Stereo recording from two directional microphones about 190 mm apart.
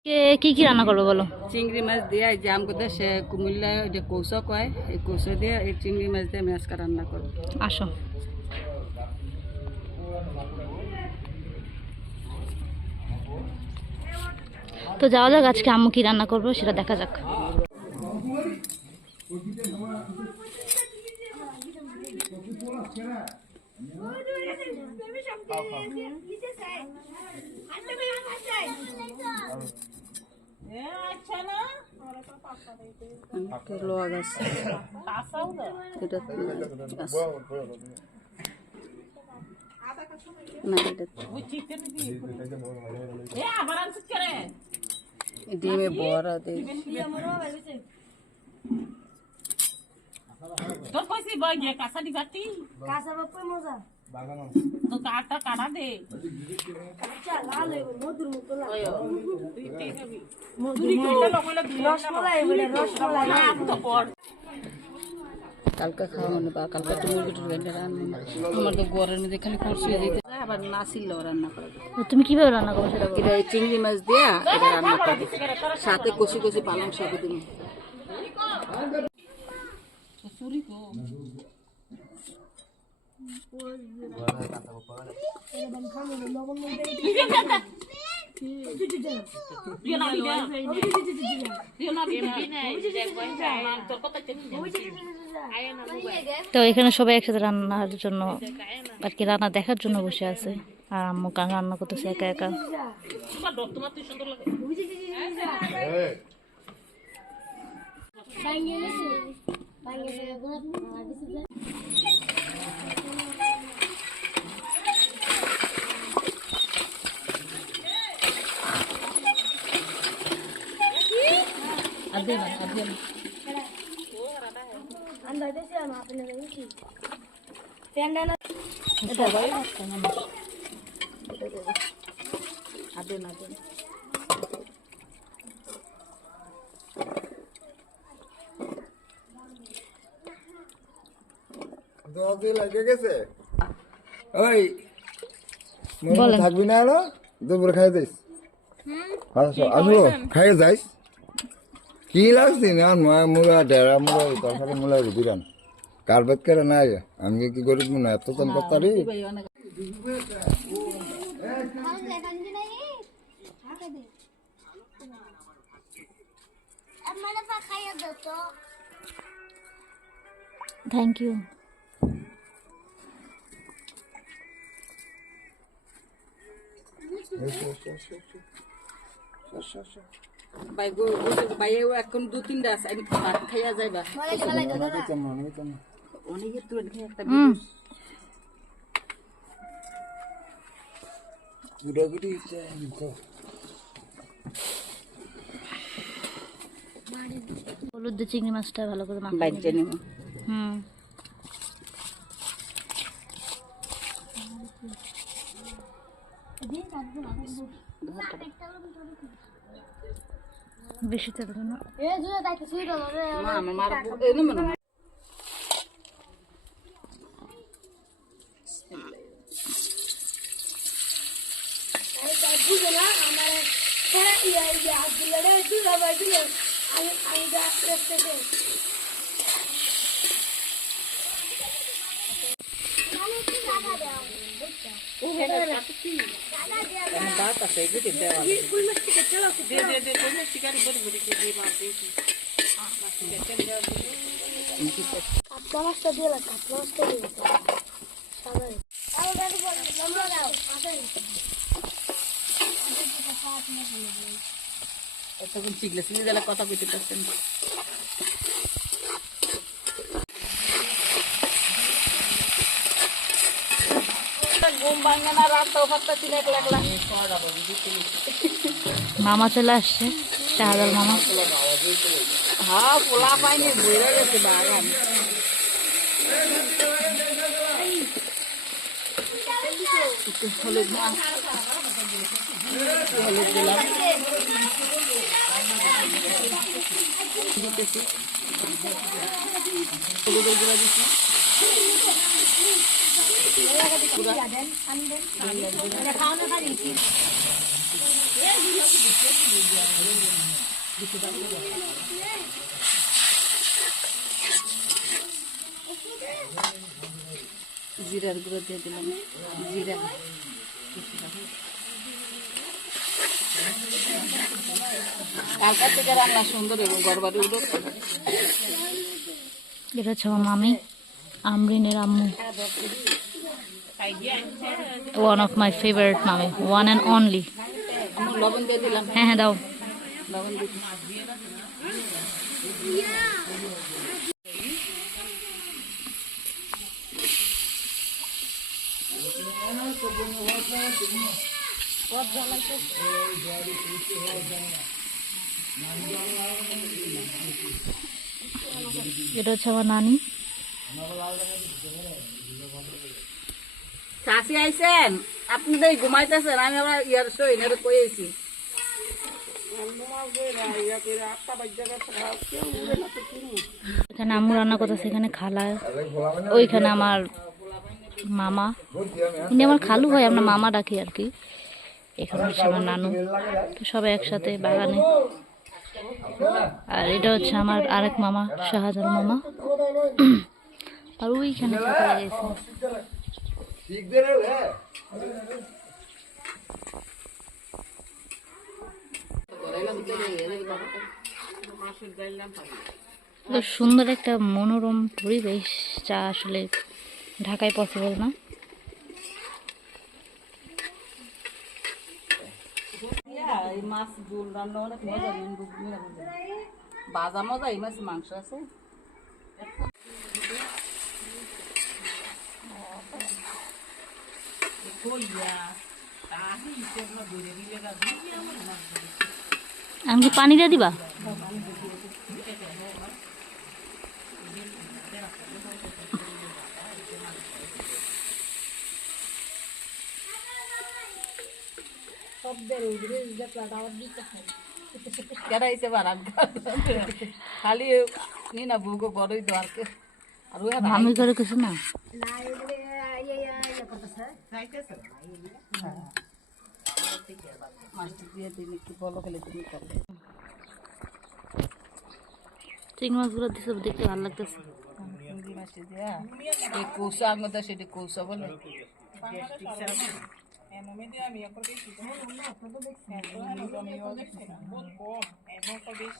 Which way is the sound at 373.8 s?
5° left (ahead or behind).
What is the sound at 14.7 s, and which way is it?
A woman's voice, 5° right (ahead or behind).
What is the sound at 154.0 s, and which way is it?
A man's voice, 15° left (ahead or behind).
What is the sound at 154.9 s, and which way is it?
Speech, 20° left (ahead or behind).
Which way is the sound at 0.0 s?
Centre (ahead or behind).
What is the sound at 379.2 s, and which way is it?
Speech, 10° left (ahead or behind).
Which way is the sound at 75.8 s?
15° left (ahead or behind).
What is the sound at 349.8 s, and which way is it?
Speech, 25° right (ahead or behind).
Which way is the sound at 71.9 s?
5° left (ahead or behind).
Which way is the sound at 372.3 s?
45° right (ahead or behind).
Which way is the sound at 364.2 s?
5° left (ahead or behind).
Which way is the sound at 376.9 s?
10° left (ahead or behind).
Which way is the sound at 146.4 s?
25° left (ahead or behind).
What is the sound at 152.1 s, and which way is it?
Speech, 70° left (ahead or behind).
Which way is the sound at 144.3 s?
40° left (ahead or behind).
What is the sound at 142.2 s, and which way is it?
Speech, 45° left (ahead or behind).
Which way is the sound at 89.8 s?
Centre (ahead or behind).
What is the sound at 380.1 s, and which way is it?
Speech, 10° right (ahead or behind).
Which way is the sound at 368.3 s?
5° left (ahead or behind).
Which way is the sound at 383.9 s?
35° right (ahead or behind).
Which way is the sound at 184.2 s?
25° right (ahead or behind).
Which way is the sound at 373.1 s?
40° right (ahead or behind).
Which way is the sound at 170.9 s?
25° right (ahead or behind).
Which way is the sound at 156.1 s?
55° left (ahead or behind).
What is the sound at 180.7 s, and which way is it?
Speech, 30° left (ahead or behind).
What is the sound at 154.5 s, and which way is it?
Speech, 35° left (ahead or behind).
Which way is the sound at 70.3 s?
25° left (ahead or behind).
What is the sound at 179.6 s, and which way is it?
A woman's voice, 30° right (ahead or behind).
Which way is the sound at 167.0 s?
15° right (ahead or behind).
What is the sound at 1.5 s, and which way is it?
Speech, 20° left (ahead or behind).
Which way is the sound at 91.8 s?
5° left (ahead or behind).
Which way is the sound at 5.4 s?
15° left (ahead or behind).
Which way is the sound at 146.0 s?
40° left (ahead or behind).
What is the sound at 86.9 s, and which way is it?
A woman's voice, centre (ahead or behind).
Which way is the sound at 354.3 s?
10° left (ahead or behind).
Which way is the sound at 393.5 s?
Centre (ahead or behind).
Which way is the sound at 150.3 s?
90° left.